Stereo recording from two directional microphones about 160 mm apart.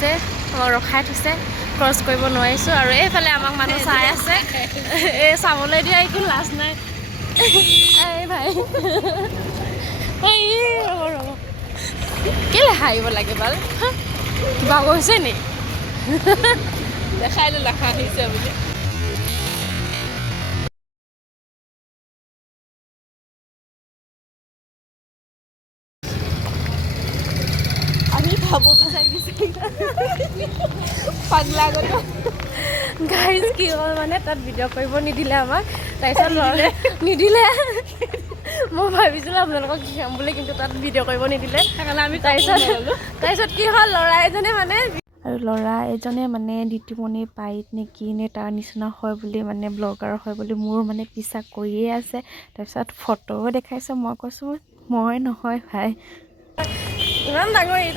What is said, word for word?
ৰখাই থৈছে ক্ৰছ কৰিব নোৱাৰিছোঁ আৰু এইফালে আমাক মানুহ চাই আছে এই চাবলৈ দিয়া একো লাজ নাই এই ভাই এই ৰ'ব ৰ'ব কেলে হাঁহিব লাগে বাৰু কিবা কৈছে নি দেখাই দিলে হাঁহিছে বুলি পাগলা গলো গাইজ কি হ'ল মানে তাত ভিডিঅ' কৰিব নিদিলে আমাক তাৰপিছত ল'লে নিদিলে মই ভাবিছিলোঁ আপোনালোকক শিকাম বুলি কিন্তু তাত ভিডিঅ' কৰিব নিদিলে সেইকাৰণে আমি তাৰপিছত তাৰপিছত কি হ'ল ল'ৰা এজনে মানে আৰু ল'ৰা এজনে মানে দিদিমণি পাইত নে কি নে তাৰ নিচিনা হয় বুলি মানে ব্লগাৰ হয় বুলি মোৰ মানে পিছা কৰিয়ে আছে তাৰপিছত ফটোও দেখাইছে মই কৈছোঁ মই নহয় ভাই ইমান ডাঙৰ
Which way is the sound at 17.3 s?
45° left (ahead or behind).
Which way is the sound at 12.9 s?
15° left (ahead or behind).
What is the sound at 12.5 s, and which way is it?
Speech, 30° left (ahead or behind).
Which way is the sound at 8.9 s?
40° left (ahead or behind).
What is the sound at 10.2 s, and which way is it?
Speech, 40° left (ahead or behind).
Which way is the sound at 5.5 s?
25° left (ahead or behind).